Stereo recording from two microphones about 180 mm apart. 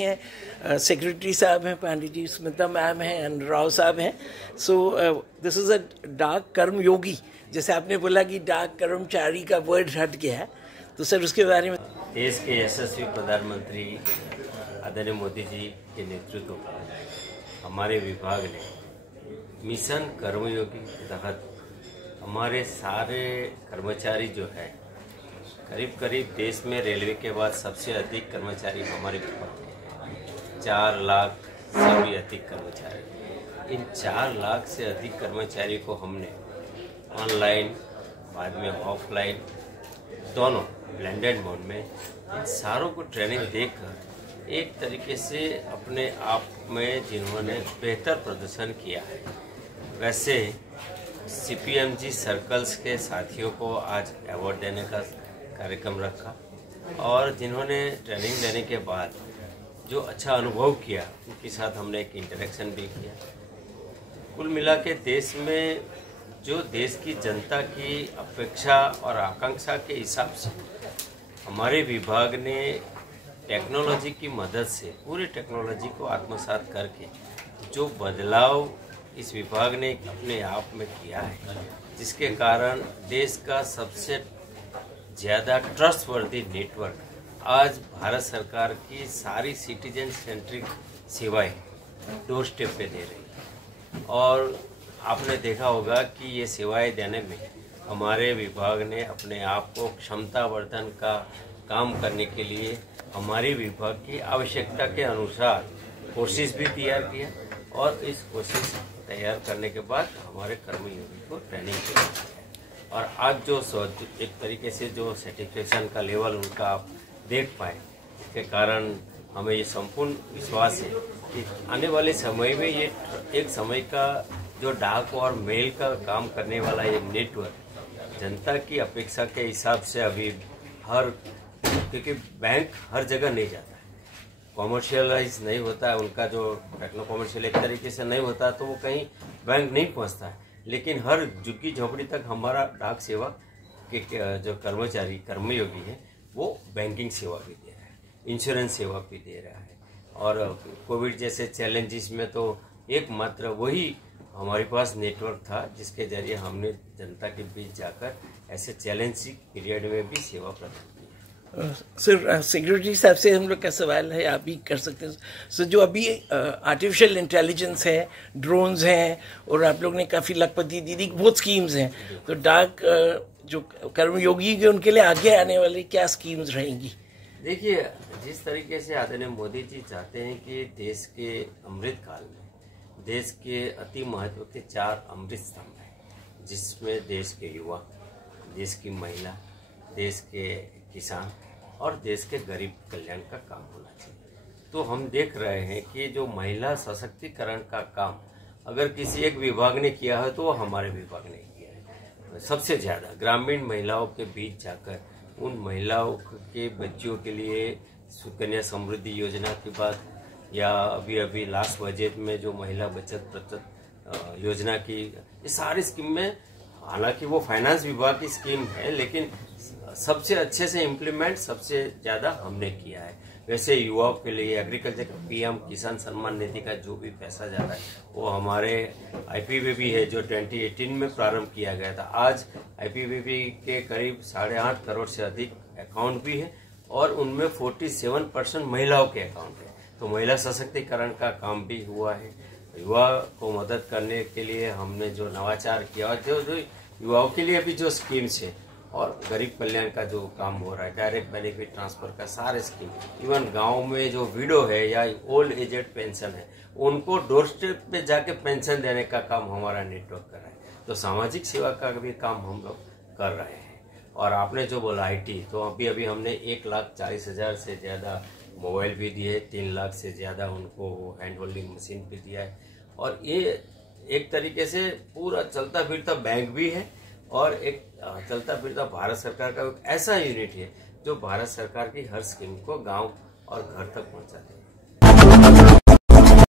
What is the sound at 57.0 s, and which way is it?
Speech, centre (ahead or behind).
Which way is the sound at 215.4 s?
10° left (ahead or behind).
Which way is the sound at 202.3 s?
10° left (ahead or behind).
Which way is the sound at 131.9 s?
15° left (ahead or behind).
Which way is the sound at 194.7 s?
10° left (ahead or behind).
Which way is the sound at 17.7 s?
10° left (ahead or behind).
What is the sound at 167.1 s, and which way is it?
Speech, 5° right (ahead or behind).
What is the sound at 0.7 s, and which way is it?
A man's voice, centre (ahead or behind).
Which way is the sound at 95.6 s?
Centre (ahead or behind).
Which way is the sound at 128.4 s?
10° left (ahead or behind).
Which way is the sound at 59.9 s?
5° right (ahead or behind).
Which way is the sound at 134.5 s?
15° left (ahead or behind).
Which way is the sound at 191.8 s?
10° left (ahead or behind).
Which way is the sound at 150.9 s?
15° left (ahead or behind).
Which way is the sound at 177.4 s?
15° left (ahead or behind).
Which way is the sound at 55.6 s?
Centre (ahead or behind).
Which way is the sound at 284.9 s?
Centre (ahead or behind).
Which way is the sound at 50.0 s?
Centre (ahead or behind).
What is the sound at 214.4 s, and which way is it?
Speech, 10° left (ahead or behind).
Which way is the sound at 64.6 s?
5° right (ahead or behind).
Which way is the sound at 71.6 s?
Centre (ahead or behind).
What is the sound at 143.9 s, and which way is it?
Speech, 15° left (ahead or behind).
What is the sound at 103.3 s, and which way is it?
Speech, 10° left (ahead or behind).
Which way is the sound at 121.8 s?
15° left (ahead or behind).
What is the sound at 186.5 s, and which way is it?
Speech, 15° left (ahead or behind).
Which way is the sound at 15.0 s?
10° left (ahead or behind).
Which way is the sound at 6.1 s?
5° right (ahead or behind).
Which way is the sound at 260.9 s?
15° left (ahead or behind).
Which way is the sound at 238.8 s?
15° left (ahead or behind).